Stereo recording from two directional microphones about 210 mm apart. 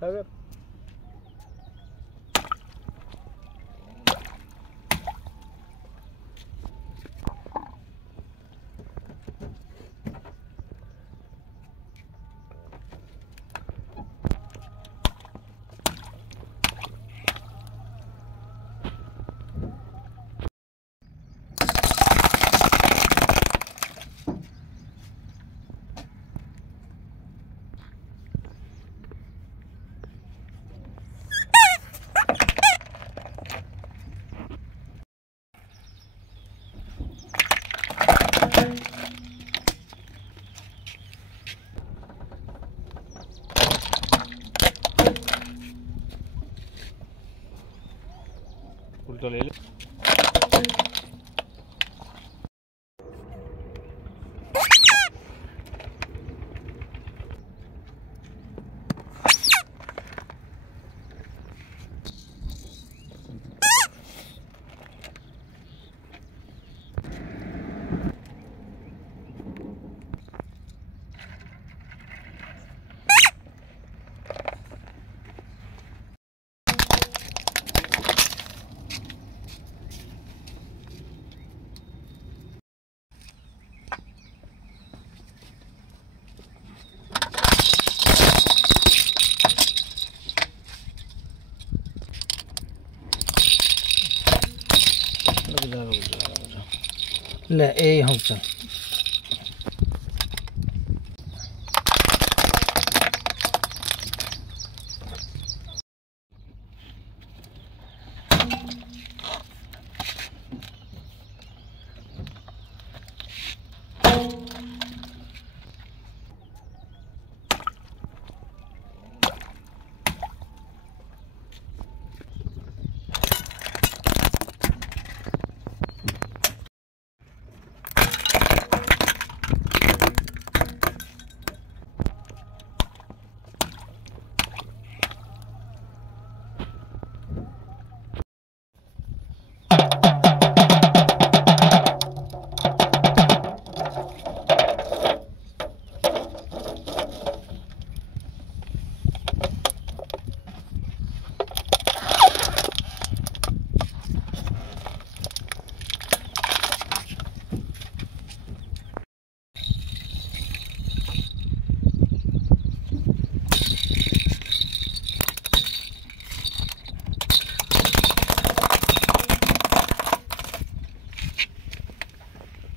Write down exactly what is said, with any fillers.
Evet. उल्टा ले ले। ले ए हम चल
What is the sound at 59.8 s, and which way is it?
Squeak, 35° left (ahead or behind).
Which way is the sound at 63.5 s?
15° left (ahead or behind).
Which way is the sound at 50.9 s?
30° left (ahead or behind).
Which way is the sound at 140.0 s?
5° left (ahead or behind).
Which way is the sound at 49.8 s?
40° left (ahead or behind).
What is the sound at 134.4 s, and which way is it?
Whip, 35° left (ahead or behind).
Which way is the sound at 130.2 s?
75° left (ahead or behind).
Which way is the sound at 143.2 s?
5° left (ahead or behind).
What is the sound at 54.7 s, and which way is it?
Squeak, 5° left (ahead or behind).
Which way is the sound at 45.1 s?
40° left (ahead or behind).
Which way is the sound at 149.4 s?
5° left (ahead or behind).